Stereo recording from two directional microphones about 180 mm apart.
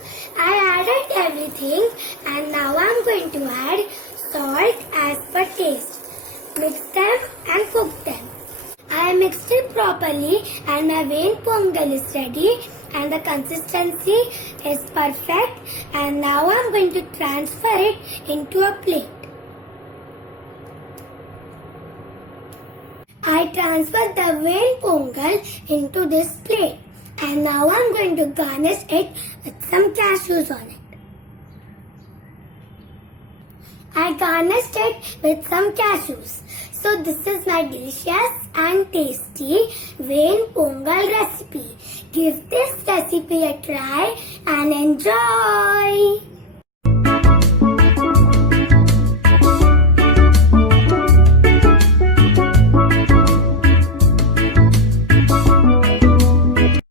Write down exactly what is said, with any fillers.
I added everything and now I am going to add salt as per taste. Mix them and cook them. I mixed it properly and my vein pongal is ready and the consistency is perfect, and now I am going to transfer it into a plate. I transferred the vein pongal into this plate and now I am going to garnish it with some cashews on it. I garnished it with some cashews. So this is my delicious and tasty vein pongal recipe. Give this recipe a try and enjoy.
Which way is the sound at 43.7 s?
25° right (ahead or behind).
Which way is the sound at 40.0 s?
25° right (ahead or behind).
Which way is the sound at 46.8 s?
Centre (ahead or behind).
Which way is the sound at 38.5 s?
30° right (ahead or behind).